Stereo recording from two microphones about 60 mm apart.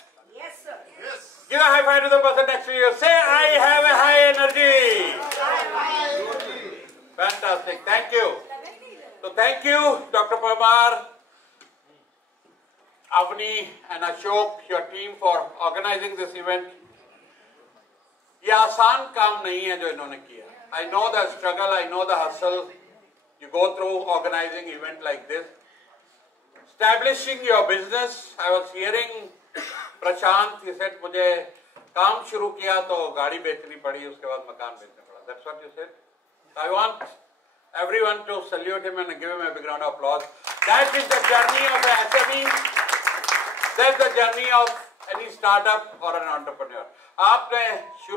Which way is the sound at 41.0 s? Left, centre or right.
Centre.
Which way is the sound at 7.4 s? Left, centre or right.
Left.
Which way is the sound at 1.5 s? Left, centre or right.
Left.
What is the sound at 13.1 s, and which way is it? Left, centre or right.
A man's voice, left.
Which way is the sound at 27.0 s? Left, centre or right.
Left.